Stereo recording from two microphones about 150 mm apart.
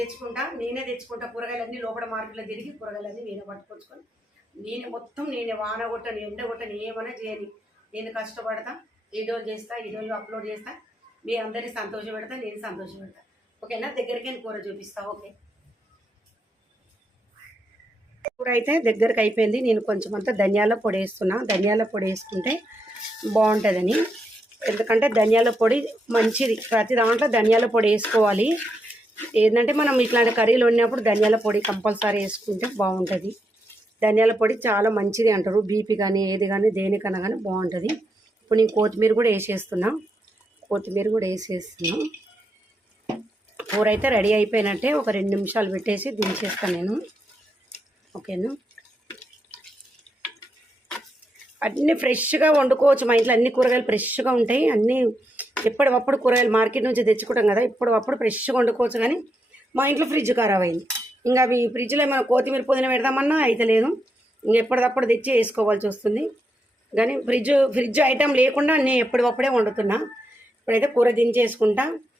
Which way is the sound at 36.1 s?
25° right (ahead or behind).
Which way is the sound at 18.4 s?
15° right (ahead or behind).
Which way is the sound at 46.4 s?
5° left (ahead or behind).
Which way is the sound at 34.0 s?
10° right (ahead or behind).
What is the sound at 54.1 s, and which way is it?
Speech, 10° right (ahead or behind).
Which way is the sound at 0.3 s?
5° right (ahead or behind).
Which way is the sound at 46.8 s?
5° right (ahead or behind).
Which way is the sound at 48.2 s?
Centre (ahead or behind).